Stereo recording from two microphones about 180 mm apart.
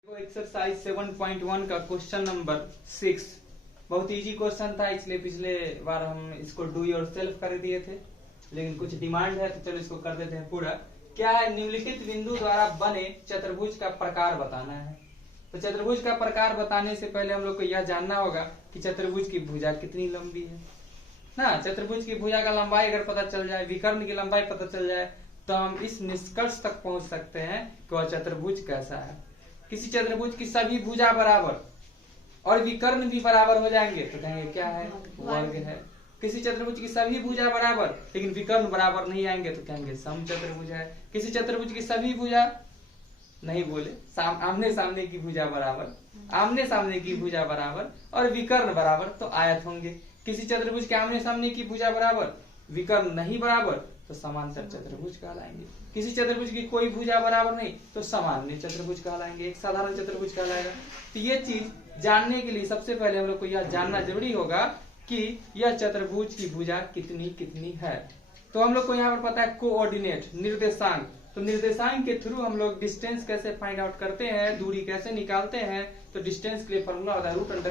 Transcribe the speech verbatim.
Exercise seven point one का question number six बहुत easy question था, इसलिए पिछले बार हम इसको डू योरसेल्फ कर दिए थे, लेकिन कुछ डिमांड है तो चलो इसको कर देते हैं पूरा। क्या है, निम्नलिखित बिंदु द्वारा बने चतुर्भुज का प्रकार बताना है। तो चतुर्भुज का प्रकार बताने से पहले हम लोग को यह जानना होगा कि चतुर्भुज की भुजा कितनी लंबी है ना। चतुर्भुज की भुजा का लंबाई अगर पता चल जाए, विकर्ण की लंबाई पता चल जाए, तो हम इस निष्कर्ष तक पहुंच सकते हैं कि वह चतुर्भुज कैसा है। किसी चतुर्भुज की सभी भुजा बराबर और विकर्ण भी बराबर हो जाएंगे तो कहेंगे क्या है, वर्ग है। किसी चतुर्भुज की सभी भुजा बराबर लेकिन विकर्ण बराबर नहीं आएंगे तो कहेंगे समचतुर्भुज है। किसी चतुर्भुज की सभी भुजा नहीं बोले, साम, आमने सामने की भुजा बराबर, आमने सामने की भुजा बराबर और विकर्ण बराबर तो आयत होंगे। किसी चतुर्भुज के आमने सामने की भुजा बराबर, विकर्ण नहीं बराबर तो समांतर चतुर्भुज कहलाएंगे। किसी चतुर्भुज की कोई भुजा बराबर नहीं तो सामान्य चतुर्भुज कहलाएंगे, एक साधारण चतुर्भुज कहलाएगा। तो ये चीज जानने के लिए सबसे पहले हम लोग को यह जानना जरूरी होगा कि यह चतुर्भुज की भुजा कितनी कितनी है। तो हम लोग को यहाँ पर पता है कोऑर्डिनेट, निर्देशांक। तो निर्देशांक के थ्रू हम लोग डिस्टेंस कैसे फाइंड आउट करते हैं, दूरी कैसे निकालते हैं। तो डिस्टेंस के लिए फॉर्मूला होता है रूट अंडर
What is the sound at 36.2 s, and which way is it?
A man's voice, 15° left (ahead or behind).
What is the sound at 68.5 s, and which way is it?
Speech, 10° left (ahead or behind).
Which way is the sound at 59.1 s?
15° left (ahead or behind).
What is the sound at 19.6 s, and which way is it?
A man's voice, 10° left (ahead or behind).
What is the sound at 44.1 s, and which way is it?
A man's voice, 10° left (ahead or behind).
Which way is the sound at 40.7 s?
5° left (ahead or behind).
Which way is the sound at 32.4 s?
20° left (ahead or behind).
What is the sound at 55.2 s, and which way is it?
A man's voice, 20° left (ahead or behind).